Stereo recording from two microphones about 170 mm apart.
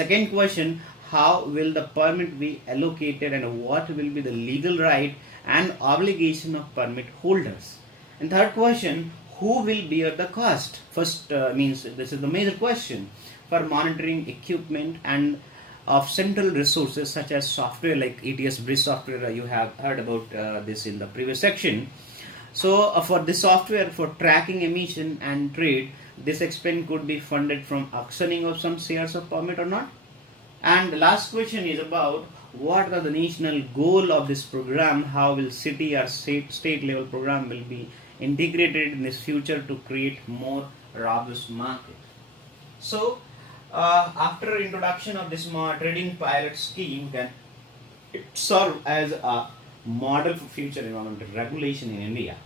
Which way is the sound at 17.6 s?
60° right (ahead or behind).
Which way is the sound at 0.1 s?
60° right (ahead or behind).